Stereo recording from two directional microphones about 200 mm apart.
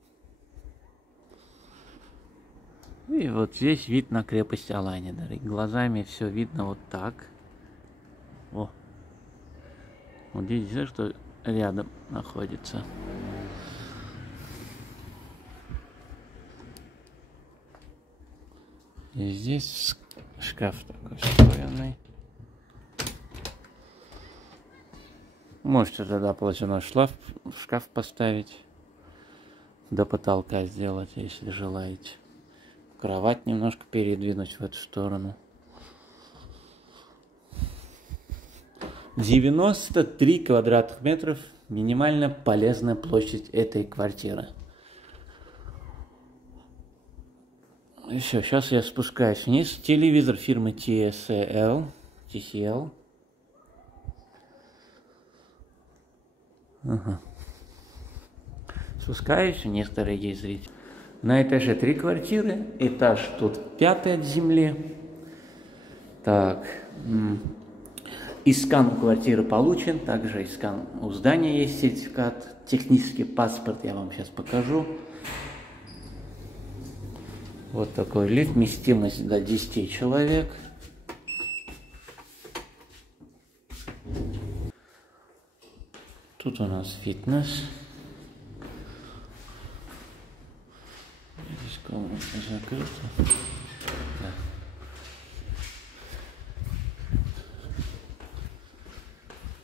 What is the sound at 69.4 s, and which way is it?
Speech, 10° right (ahead or behind).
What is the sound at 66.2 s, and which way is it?
Speech, 5° right (ahead or behind).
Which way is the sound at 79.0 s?
25° right (ahead or behind).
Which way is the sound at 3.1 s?
10° right (ahead or behind).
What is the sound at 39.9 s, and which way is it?
Speech, 25° right (ahead or behind).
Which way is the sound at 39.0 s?
30° right (ahead or behind).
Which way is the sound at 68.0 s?
20° right (ahead or behind).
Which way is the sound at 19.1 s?
25° right (ahead or behind).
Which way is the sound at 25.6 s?
20° right (ahead or behind).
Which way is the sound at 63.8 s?
25° right (ahead or behind).